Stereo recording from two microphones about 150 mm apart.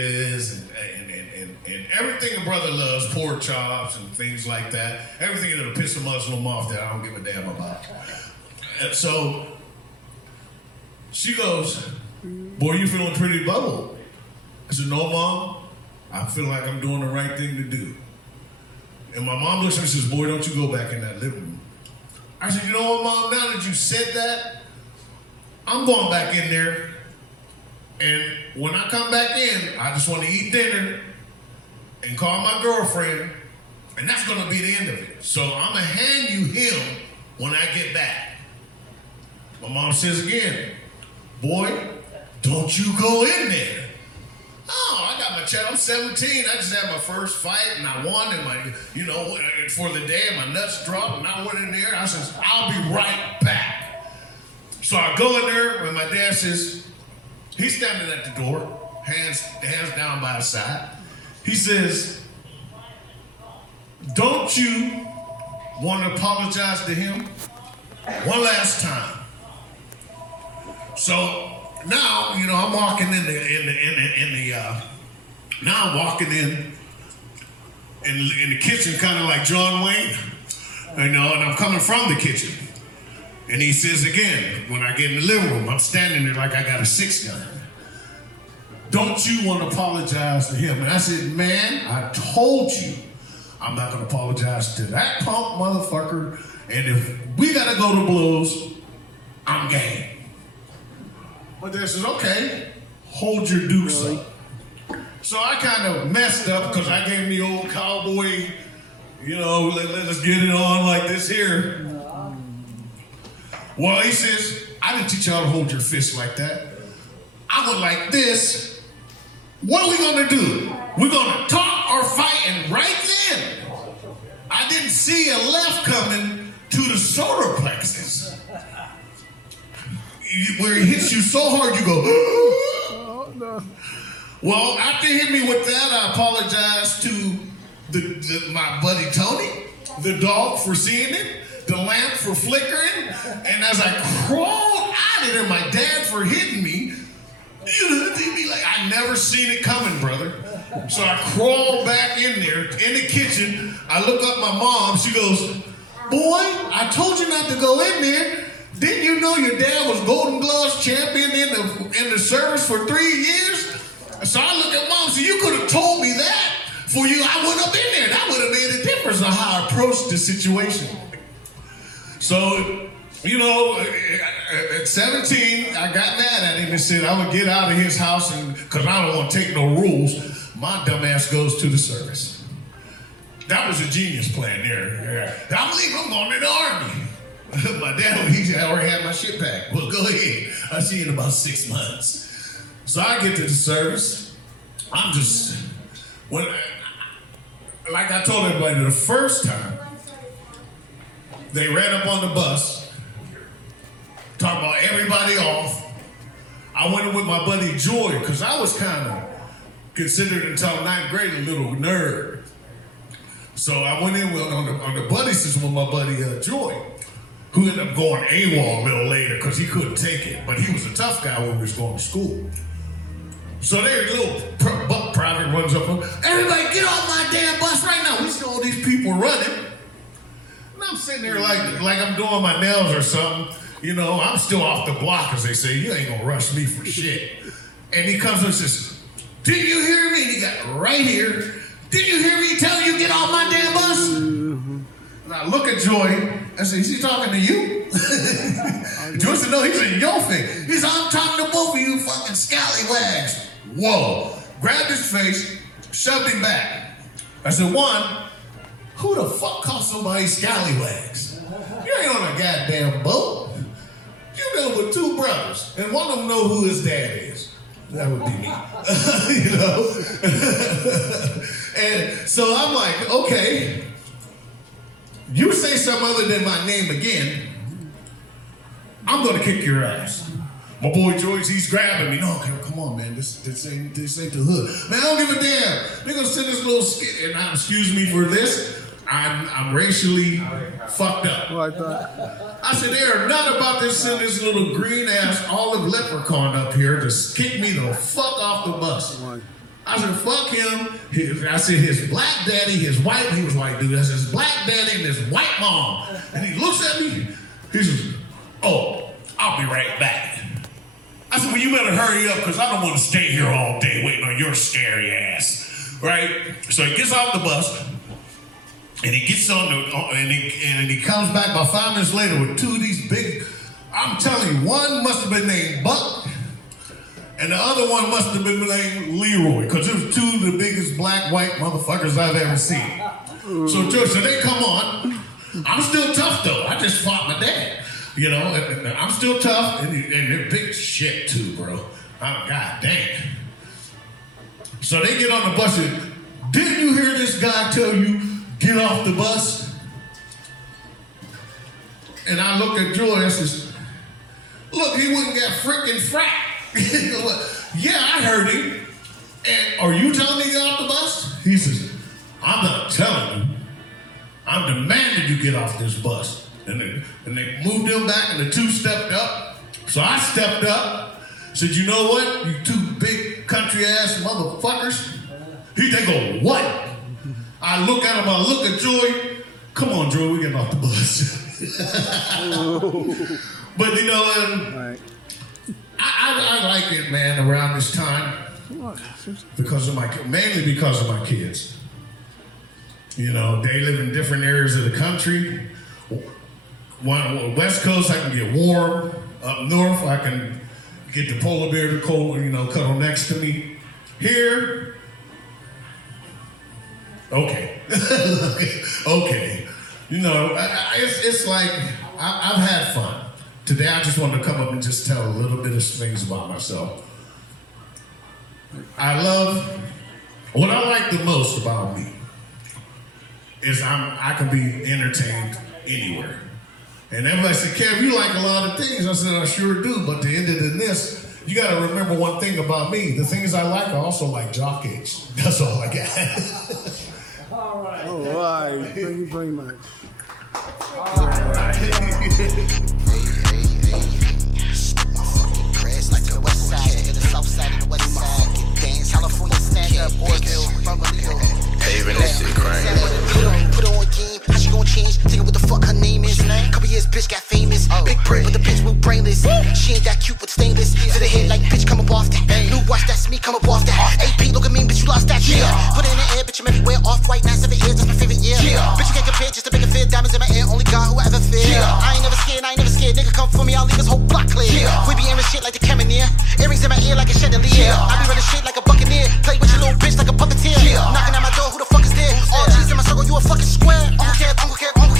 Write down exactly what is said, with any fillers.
is and, and, and, and everything a brother loves, pork chops and things like that, everything that'll piss a Muslim off that I don't give a damn about. And so she goes, boy, you feeling pretty bold. I said, no, Mom, I feel like I'm doing the right thing to do. And my mom looks at me and says, boy, don't you go back in that living room. I said, you know what, Mom, now that you said that, I'm going back in there. And when I come back in, I just want to eat dinner and call my girlfriend, and that's going to be the end of it. So I'm going to hand you him when I get back. My mom says again, boy, don't you go in there. Oh, I got my child. I'm seventeen. I just had my first fight, and I won, and my, you know, for the day, my nuts dropped, and I went in there. I says, I'll be right back. So I go in there, and my dad says, he's standing at the door, hands, hands down by his side. He says, don't you want to apologize to him one last time? So now, you know, I'm walking in the, in the, in the, in the uh, now I'm walking in, in, in the kitchen, kind of like John Wayne, you know, and I'm coming from the kitchen. And he says again, when I get in the living room, I'm standing there like I got a six gun. Don't you want to apologize to him? And I said, man, I told you I'm not going to apologize to that punk motherfucker. And if we got to go to blows, I'm game. But dad says, okay, hold your dukes up. So I kind of messed up because I gave him the old cowboy, you know, let, let us get it on like this here. Well, he says, I didn't teach y'all to hold your fist like that. I went like this. What are we going to do? We're going to talk or fight, and right then, I didn't see a left coming to the solar plexus. Where it hits you so hard, you go, oh, no. Well, after he hit me with that, I apologized to the, the, my buddy Tony, the dog for seeing it, the lamp for flickering, and as I crawled out of there, my dad for hitting me. You know, they'd be like, I never seen it coming, brother. So I crawled back in there, in the kitchen. I look up my mom. She goes, boy, I told you not to go in there. Didn't you know your dad was Golden Gloves champion in the in the service for three years? So I look at mom. So you could have told me that for you. I went up in there. That would have made a difference on how I approached the situation. So, you know, at seventeen, I got mad at him and said I would get out of his house and because I don't want to take no rules. My dumb ass goes to the service. That was a genius plan there. I'm leaving. I'm going to the army. My dad, he already had my shit packed. Well, go ahead. I'll see you in about six months. So I get to the service. I'm just, when, like I told everybody, the first time they ran up on the bus, talking about everybody off, I went with my buddy Joy, because I was kind of considered until ninth grade a little nerd. So I went in with, on, the, on the buddy system with my buddy uh, Joy, who ended up going AWOL a little later because he couldn't take it. But he was a tough guy when we was going to school. So there, a little pr- buck private runs up, everybody get off my damn bus right now. We see all these people running. And I'm sitting there like, like I'm doing my nails or something. You know, I'm still off the block, as they say. You ain't gonna rush me for shit. And he comes up and says, did you hear me? And he got right here. Did you hear me tell you get off my damn bus? And I look at Joy. I said, is he talking to you? Joy said, no, he's in your face. He said, I'm talking to both of you fucking scallywags. Whoa. Grabbed his face, shoved him back. I said, one, Who the fuck calls somebody scallywags? You ain't on a goddamn boat. You dealing with two brothers, and one of them know who his dad is. That would be me. You know? And so I'm like, okay, you say something other than my name again, I'm gonna kick your ass. My boy George, he's grabbing me. No, come on, man. This, this ain't this ain't the hood. Man, I don't give a damn. They're gonna send this little skit, and now, excuse me for this. I'm I'm racially fucked up. Oh, I thought. I said, they are not about to send this little green ass olive leprechaun up here to kick me the fuck off the bus. I said, fuck him. His, I said, his black daddy, his white, he was white dude. I said, his black daddy and his white mom. And he looks at me. He says, oh, I'll be right back. I said, well, you better hurry up because I don't want to stay here all day waiting on your scary ass. Right? So he gets off the bus. And he gets on the, and he, and he comes back about five minutes later with two of these big, I'm telling you, one must have been named Buck, and the other one must have been named Leroy, because it was two of the biggest black, white motherfuckers I've ever seen. So, so they come on. I'm still tough, though. I just fought my dad. You know, and, and I'm still tough, and, and they're big shit, too, bro. Oh, God damn. So they get on the bus and, didn't you hear this guy tell you, get off the bus? And I looked at Joy and says, look, he wouldn't get freaking fracked. Yeah, I heard him. And are you telling me to get off the bus? He says, I'm not telling you. I'm demanding you get off this bus. And they, and they moved him back and the two stepped up. So I stepped up, said, you know what, you two big country ass motherfuckers? He, they go, what? I look at him, I look at Joy. Come on, Joy, we getting off the bus. But you know, um, right. I, I, I like it, man, around this time because of my, mainly because of my kids. You know, they live in different areas of the country. One, West Coast, I can get warm. Up north, I can get the polar bear to cold, you know, cuddle next to me. Here. Okay, okay. You know, I, I, it's, it's like, I, I've had fun. Today I just wanted to come up and just tell a little bit of things about myself. I love, what I like the most about me is I'm, I can be entertained anywhere. And everybody said, Kev, you like a lot of things. I said, I sure do, but the end of this, you got to remember one thing about me. The things I like, I also like jock cakes. That's all I got. All right. All right. Bring, bring my. All right. Hey, hey, hey. I fucking press like the west side, the south side of the west side. Dance, California, stand up, Orville, Bumbledo. Paving this shit crying. Put her on game. How she gon' change? Think of what the fuck her name is. Couple years, bitch got famous. Big brain, but the bitch move brainless. She ain't that cute, but stainless. To the head like bitch, come up off that. New watch, that's me, come up off that. A P, look at me, bitch, you lost that. Yeah. Put it in the air, bitch, I'm everywhere. Off white, nine, seven years, that's my favorite year. Yeah. Bitch, you can't compare, just a bigger fear. Diamonds in my ear, only God who I ever fear. Yeah. I ain't never scared, I ain't never scared. Nigga, come for me, I'll leave his whole block clear. Yeah. We be airing shit like the Carabiner. Earrings in my ear like a chandelier. Yeah. I be running shit like a buccaneer. Play with your little bitch like a puppeteer. Yeah. Knocking at my door, who the fuck is there? All G's in my circle, you a fucking square. Uncle Kev, Uncle Kev, Uncle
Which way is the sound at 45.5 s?
25° left (ahead or behind).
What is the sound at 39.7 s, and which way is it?
A man's voice, 25° left (ahead or behind).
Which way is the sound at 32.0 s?
25° left (ahead or behind).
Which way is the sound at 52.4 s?
25° left (ahead or behind).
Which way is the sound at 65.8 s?
25° left (ahead or behind).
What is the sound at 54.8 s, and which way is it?
A man's voice, 15° left (ahead or behind).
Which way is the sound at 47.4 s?
25° left (ahead or behind).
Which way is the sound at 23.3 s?
25° left (ahead or behind).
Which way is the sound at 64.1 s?
25° left (ahead or behind).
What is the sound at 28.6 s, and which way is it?
A man's voice, 25° left (ahead or behind).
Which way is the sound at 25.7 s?
25° left (ahead or behind).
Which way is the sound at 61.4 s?
25° left (ahead or behind).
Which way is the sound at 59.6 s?
25° left (ahead or behind).